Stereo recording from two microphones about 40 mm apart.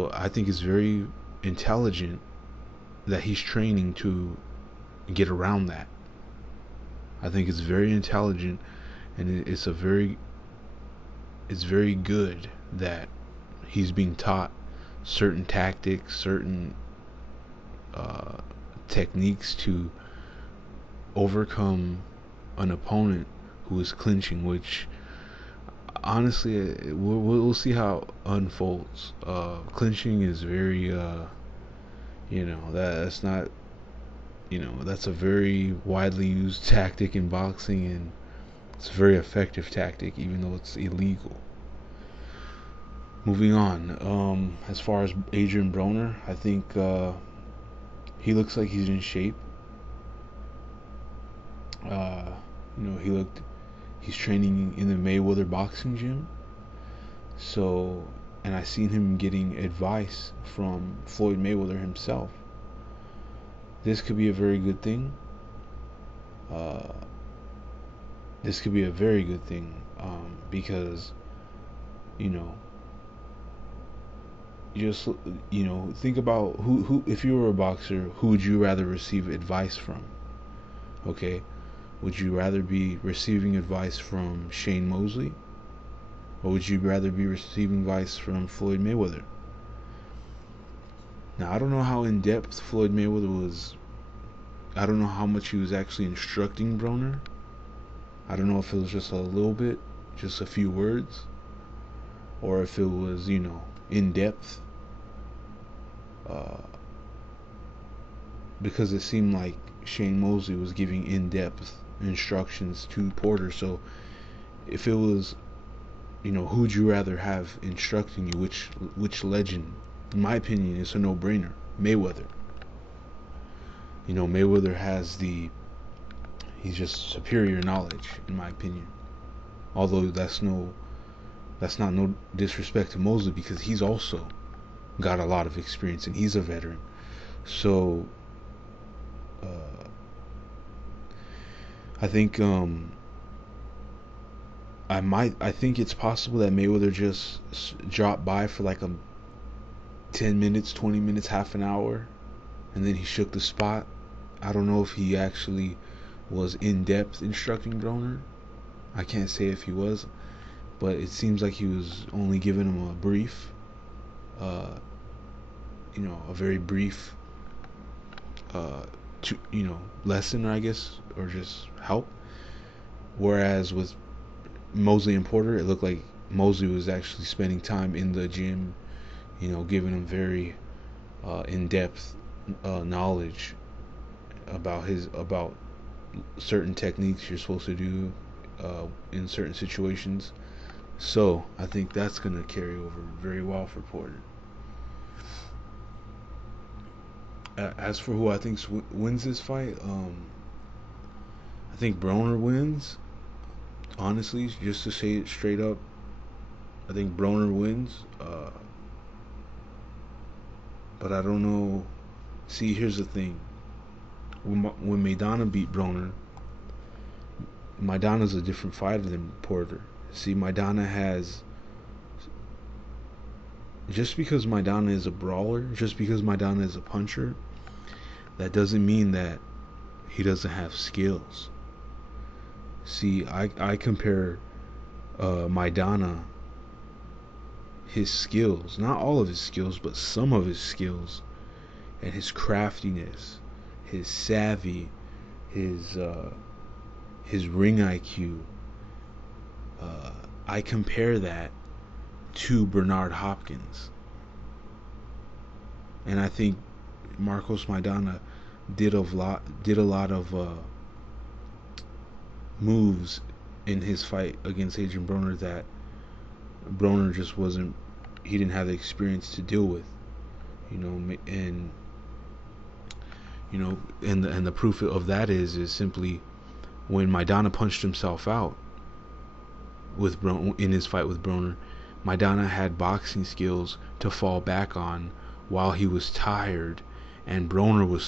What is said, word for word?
I think it's very intelligent that he's training to get around that. I think it's very intelligent, and it's a very it's very good that he's being taught certain tactics, certain uh, techniques to overcome an opponent who is clinching, which honestly we'll, we'll see how it unfolds. Uh, clinching is very uh, you know, that, that's not you know that's a very widely used tactic in boxing, and it's a very effective tactic, even though it's illegal. Moving on, um, as far as Adrian Broner, I think uh, he looks like he's in shape. Uh, you know, he looked, he's training in the Mayweather boxing gym. So, and I seen him getting advice from Floyd Mayweather himself. This could be a very good thing. Uh, this could be a very good thing um, because, you know, just you know, think about who who if you were a boxer, who would you rather receive advice from? Okay, would you rather be receiving advice from Shane Mosley, or would you rather be receiving advice from Floyd Mayweather? Now, I don't know how in depth Floyd Mayweather was. I don't know how much he was actually instructing Broner. I don't know if it was just a little bit, just a few words, or if it was, you know, in depth. Uh, because it seemed like Shane Mosley was giving in-depth instructions to Porter. So if it was, you know, who'd you rather have instructing you? Which which legend? In my opinion, it's a no-brainer. Mayweather. You know, Mayweather has the, he's just superior knowledge, in my opinion. Although that's no, that's not no disrespect to Mosley, because he's also got a lot of experience and he's a veteran. So uh, I think um, I might I think it's possible that Mayweather just dropped by for like a ten minutes, twenty minutes, half an hour, and then he shook the spot. I don't know if he actually was in depth instructing Broner. I can't say if he was, but it seems like he was only giving him a brief, uh, you know, a very brief, uh, to, you know, lesson, I guess, or just help. Whereas with Mosley and Porter, it looked like Mosley was actually spending time in the gym, you know, giving him very uh, in-depth uh, knowledge about his about certain techniques you're supposed to do uh, in certain situations. So I think that's going to carry over very well for Porter. Uh, as for who I think w- wins this fight, um, I think Broner wins. Honestly, just to say it straight up, I think Broner wins. Uh, but I don't know. See, here's the thing. When, when Maidana beat Broner, Maidana's a different fighter than Porter. See, Maidana has, just because Maidana is a brawler, just because Maidana is a puncher, that doesn't mean that he doesn't have skills. See, I, I compare uh, Maidana, his skills, not all of his skills, but some of his skills, and his craftiness, his savvy, his uh, his ring I Q. Uh, I compare that to Bernard Hopkins, and I think Marcos Maidana did a lot did a lot of uh, moves in his fight against Adrian Broner that Broner just wasn't. He didn't have the experience to deal with, you know, and. You know, and the, and the proof of that is is simply when Maidana punched himself out with Bro- in his fight with Broner, Maidana had boxing skills to fall back on while he was tired, and Broner was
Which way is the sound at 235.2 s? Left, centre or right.
Centre.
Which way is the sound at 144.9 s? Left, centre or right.
Centre.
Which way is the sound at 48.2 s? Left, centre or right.
Centre.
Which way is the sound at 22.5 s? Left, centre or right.
Centre.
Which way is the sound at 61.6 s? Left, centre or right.
Centre.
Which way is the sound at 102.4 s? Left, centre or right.
Centre.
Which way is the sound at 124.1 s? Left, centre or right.
Centre.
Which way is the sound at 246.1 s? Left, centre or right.
Centre.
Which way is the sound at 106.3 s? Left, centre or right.
Centre.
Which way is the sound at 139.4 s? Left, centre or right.
Right.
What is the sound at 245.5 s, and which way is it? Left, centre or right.
Speech, right.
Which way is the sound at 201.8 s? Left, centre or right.
Centre.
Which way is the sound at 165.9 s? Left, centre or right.
Centre.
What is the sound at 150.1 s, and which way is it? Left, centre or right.
Speech, centre.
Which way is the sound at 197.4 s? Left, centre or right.
Centre.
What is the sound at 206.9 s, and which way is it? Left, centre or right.
Speech, right.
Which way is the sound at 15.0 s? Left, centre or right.
Centre.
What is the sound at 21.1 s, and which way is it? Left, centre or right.
Speech, centre.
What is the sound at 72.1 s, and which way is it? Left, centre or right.
Speech, centre.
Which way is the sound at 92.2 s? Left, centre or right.
Centre.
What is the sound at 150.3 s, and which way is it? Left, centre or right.
A man's voice, centre.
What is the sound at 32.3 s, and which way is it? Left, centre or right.
Speech, centre.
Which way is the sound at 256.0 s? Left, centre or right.
Centre.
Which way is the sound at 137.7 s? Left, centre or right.
Right.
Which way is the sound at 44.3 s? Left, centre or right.
Centre.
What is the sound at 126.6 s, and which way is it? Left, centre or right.
Speech, centre.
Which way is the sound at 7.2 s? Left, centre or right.
Centre.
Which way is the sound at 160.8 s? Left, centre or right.
Centre.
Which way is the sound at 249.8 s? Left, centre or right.
Centre.